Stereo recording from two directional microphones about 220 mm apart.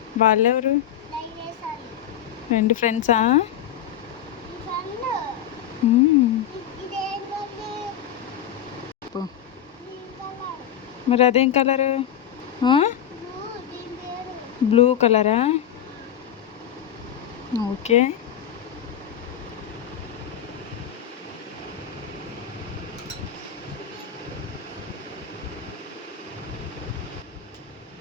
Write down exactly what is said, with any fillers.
వాళ్ళెవరు? రెండు ఫ్రెండ్సా? మరి అదేం కలరు? బ్లూ కలరా? ఓకే.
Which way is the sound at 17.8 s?
30° left (ahead or behind).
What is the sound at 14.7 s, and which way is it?
Speech, 30° left (ahead or behind).